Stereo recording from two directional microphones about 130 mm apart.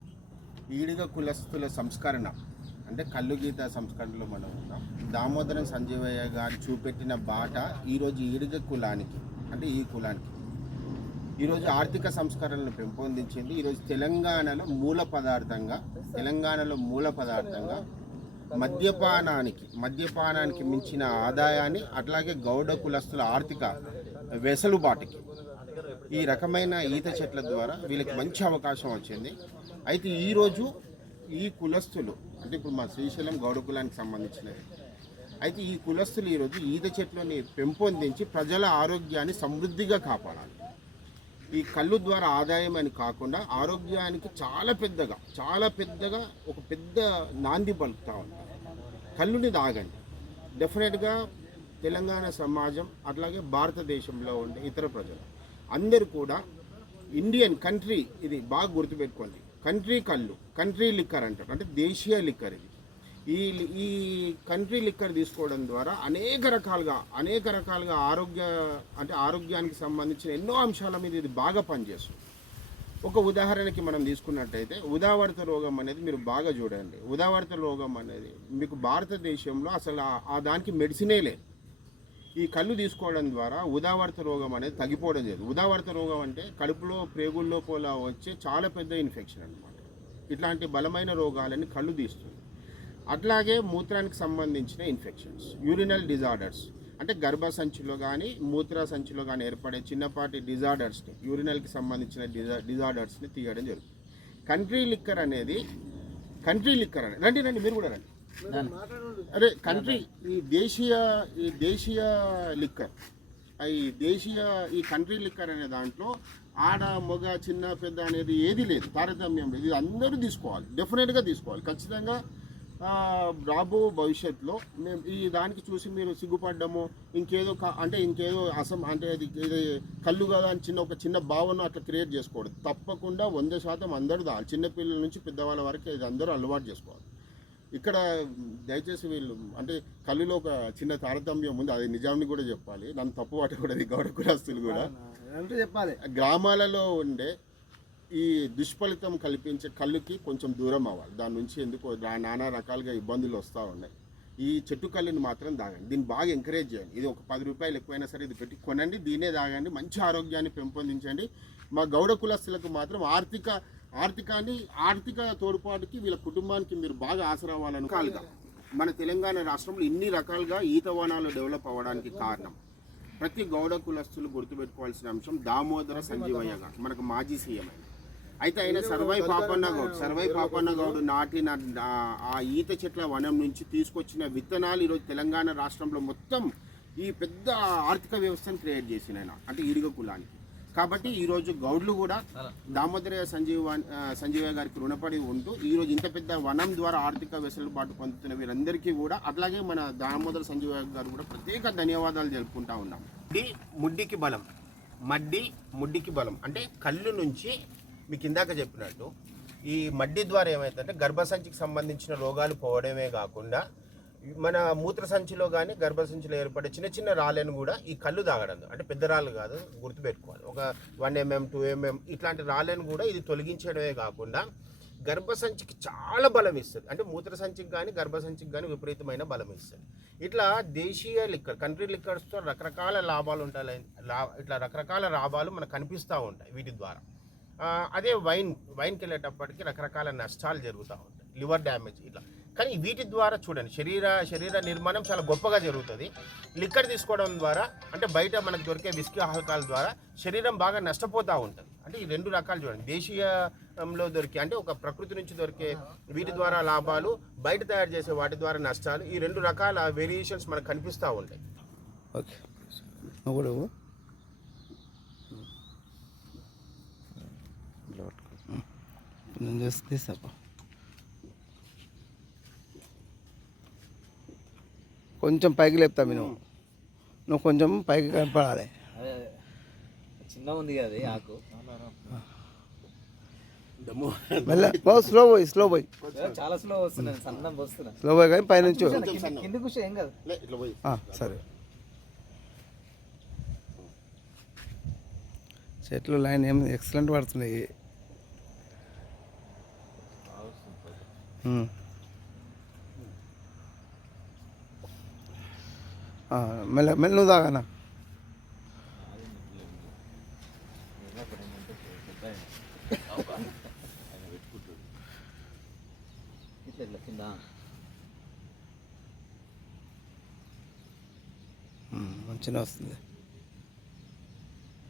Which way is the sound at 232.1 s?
10° right (ahead or behind).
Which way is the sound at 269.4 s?
5° right (ahead or behind).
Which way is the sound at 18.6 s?
35° right (ahead or behind).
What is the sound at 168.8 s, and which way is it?
A man's voice, 25° right (ahead or behind).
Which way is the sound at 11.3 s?
35° right (ahead or behind).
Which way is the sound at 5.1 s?
35° right (ahead or behind).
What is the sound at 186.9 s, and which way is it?
A man's voice, 20° right (ahead or behind).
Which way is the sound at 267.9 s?
5° right (ahead or behind).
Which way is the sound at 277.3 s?
15° right (ahead or behind).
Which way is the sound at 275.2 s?
10° right (ahead or behind).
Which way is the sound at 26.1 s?
30° right (ahead or behind).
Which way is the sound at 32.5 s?
30° right (ahead or behind).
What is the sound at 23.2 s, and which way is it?
A man's voice, 35° right (ahead or behind).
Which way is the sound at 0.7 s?
35° right (ahead or behind).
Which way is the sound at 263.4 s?
30° left (ahead or behind).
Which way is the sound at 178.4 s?
20° right (ahead or behind).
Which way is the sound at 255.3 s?
15° right (ahead or behind).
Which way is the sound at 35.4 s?
35° right (ahead or behind).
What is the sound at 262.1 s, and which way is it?
Speech, 5° right (ahead or behind).